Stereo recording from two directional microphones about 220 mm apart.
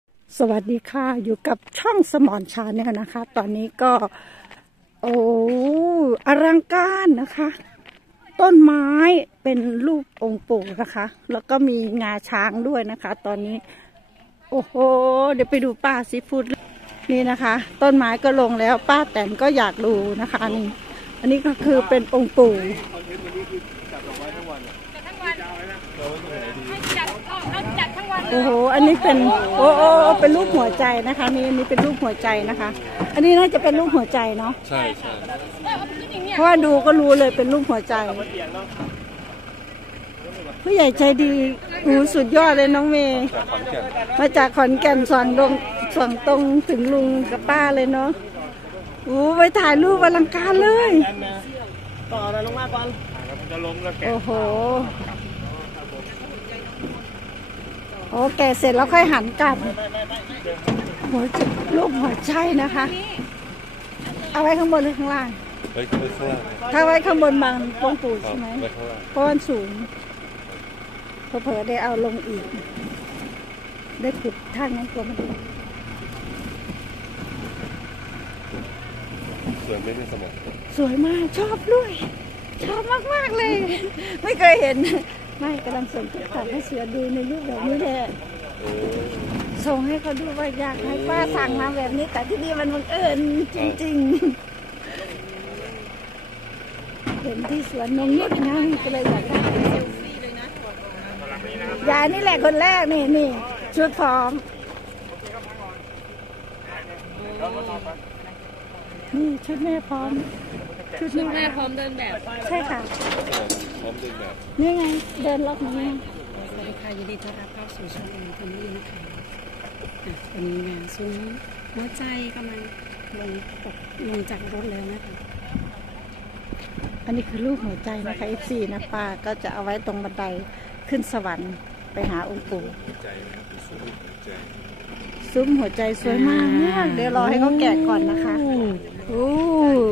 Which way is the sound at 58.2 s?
10° left (ahead or behind).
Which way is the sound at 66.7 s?
Centre (ahead or behind).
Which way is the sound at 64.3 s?
5° left (ahead or behind).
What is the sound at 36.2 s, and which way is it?
Speech, centre (ahead or behind).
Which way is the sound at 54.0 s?
15° left (ahead or behind).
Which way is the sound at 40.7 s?
20° left (ahead or behind).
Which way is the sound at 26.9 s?
5° left (ahead or behind).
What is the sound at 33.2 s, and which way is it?
Speech, 10° left (ahead or behind).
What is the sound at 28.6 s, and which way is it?
Speech, 10° right (ahead or behind).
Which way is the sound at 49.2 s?
5° left (ahead or behind).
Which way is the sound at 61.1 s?
Centre (ahead or behind).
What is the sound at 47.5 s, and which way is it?
Speech, centre (ahead or behind).